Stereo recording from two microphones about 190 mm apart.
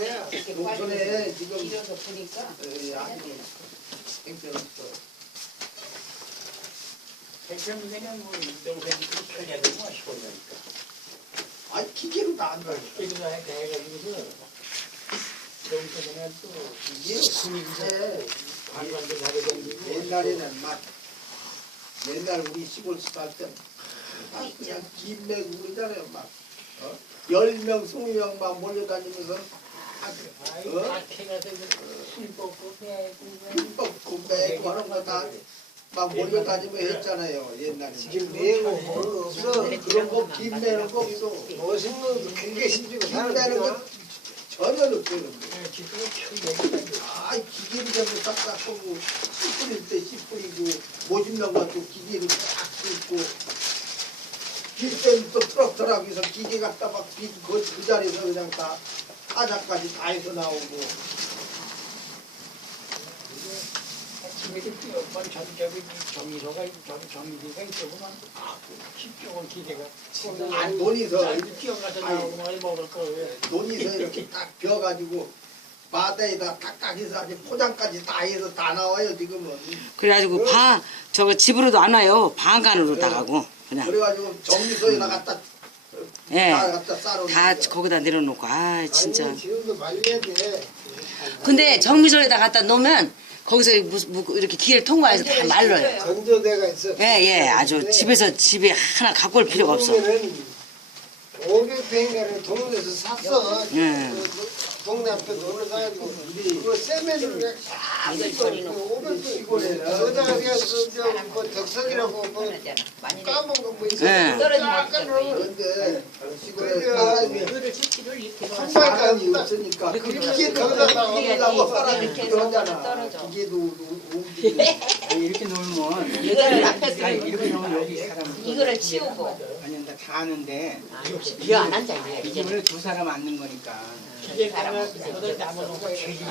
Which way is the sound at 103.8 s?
45° right (ahead or behind).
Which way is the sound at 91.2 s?
45° right (ahead or behind).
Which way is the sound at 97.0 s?
45° right (ahead or behind).